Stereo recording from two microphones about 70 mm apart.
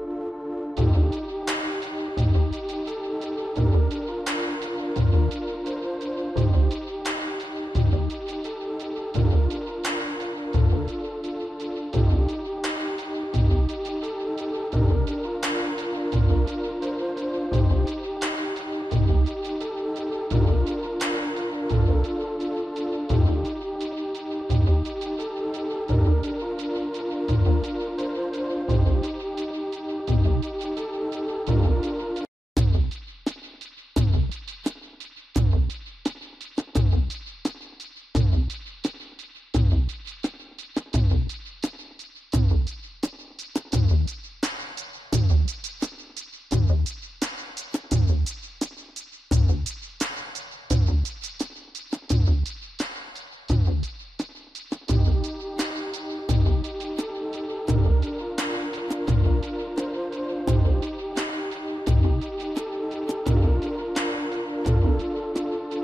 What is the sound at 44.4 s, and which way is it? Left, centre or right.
Music, centre.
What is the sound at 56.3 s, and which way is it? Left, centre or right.
Music, centre.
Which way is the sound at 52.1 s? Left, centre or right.
Centre.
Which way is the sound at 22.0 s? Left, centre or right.
Centre.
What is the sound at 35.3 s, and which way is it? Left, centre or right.
Music, centre.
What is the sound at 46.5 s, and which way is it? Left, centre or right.
Music, centre.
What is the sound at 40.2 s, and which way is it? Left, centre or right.
Music, centre.